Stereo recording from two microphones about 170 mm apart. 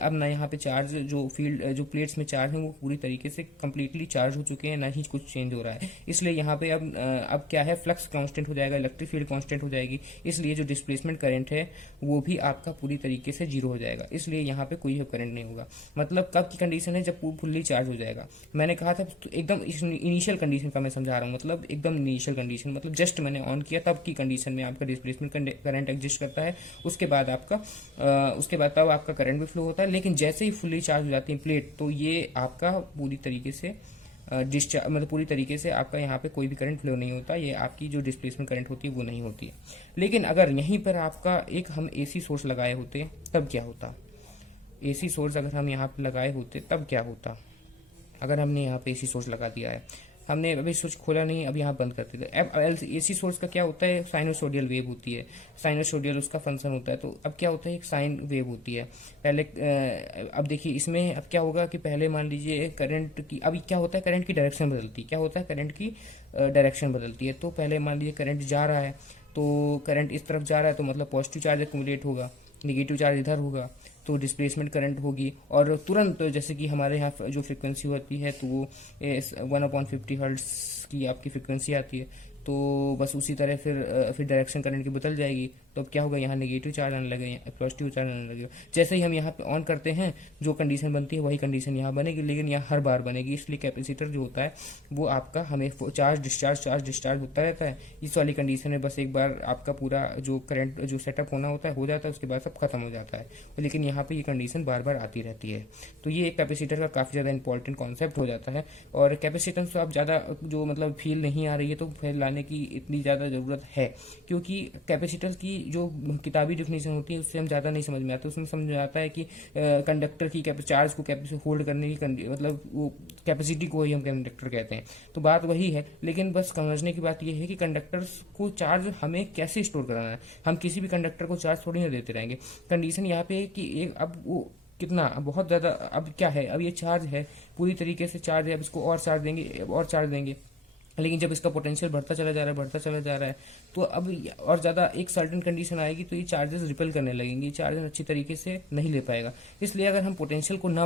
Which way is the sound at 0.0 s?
45° left (ahead or behind).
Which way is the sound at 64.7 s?
45° left (ahead or behind).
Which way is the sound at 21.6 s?
45° left (ahead or behind).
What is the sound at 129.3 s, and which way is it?
Speech, 40° left (ahead or behind).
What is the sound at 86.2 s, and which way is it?
Speech, 45° left (ahead or behind).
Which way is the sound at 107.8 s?
45° left (ahead or behind).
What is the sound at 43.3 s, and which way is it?
Speech, 45° left (ahead or behind).